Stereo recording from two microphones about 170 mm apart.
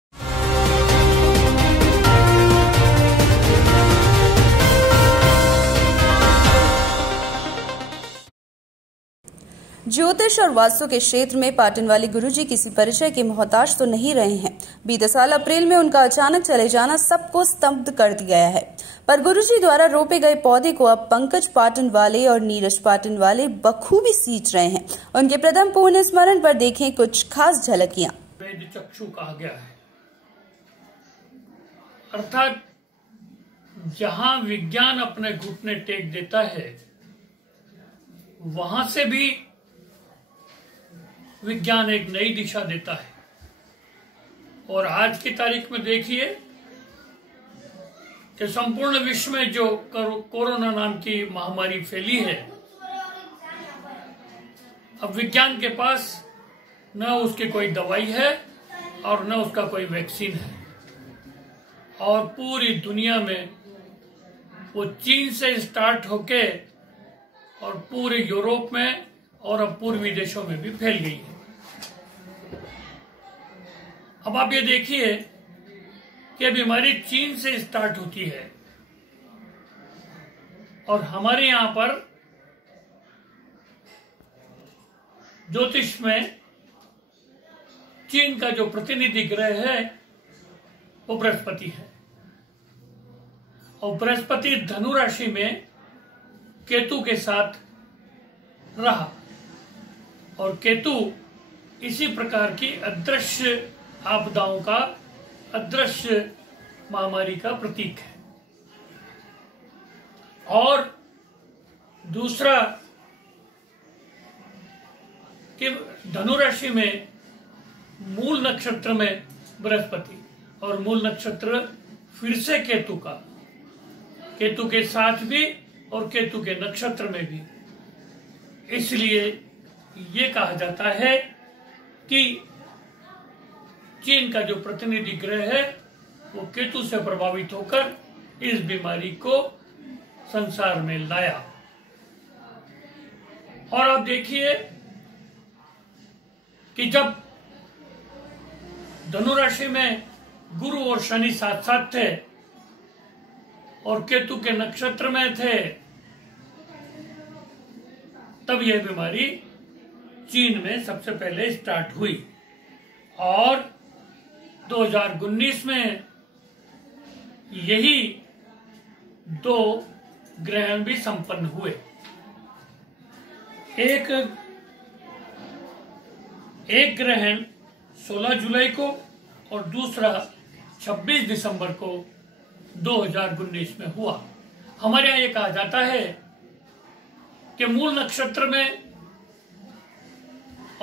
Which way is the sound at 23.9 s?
15° right (ahead or behind).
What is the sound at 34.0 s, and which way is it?
A man's voice, 5° left (ahead or behind).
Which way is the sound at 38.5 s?
5° left (ahead or behind).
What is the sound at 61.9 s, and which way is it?
Speech, centre (ahead or behind).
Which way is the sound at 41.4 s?
5° right (ahead or behind).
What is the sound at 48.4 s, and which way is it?
Speech, centre (ahead or behind).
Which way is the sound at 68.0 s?
Centre (ahead or behind).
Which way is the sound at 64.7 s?
Centre (ahead or behind).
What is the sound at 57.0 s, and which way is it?
Speech, centre (ahead or behind).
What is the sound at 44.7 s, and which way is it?
A man's voice, centre (ahead or behind).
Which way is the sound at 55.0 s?
Centre (ahead or behind).